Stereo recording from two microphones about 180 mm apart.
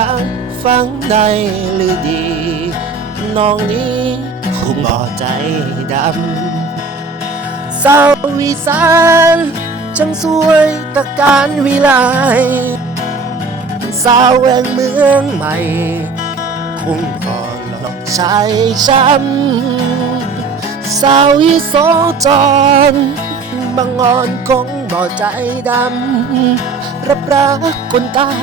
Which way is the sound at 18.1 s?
20° right (ahead or behind).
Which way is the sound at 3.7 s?
30° right (ahead or behind).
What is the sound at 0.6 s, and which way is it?
Music, 35° right (ahead or behind).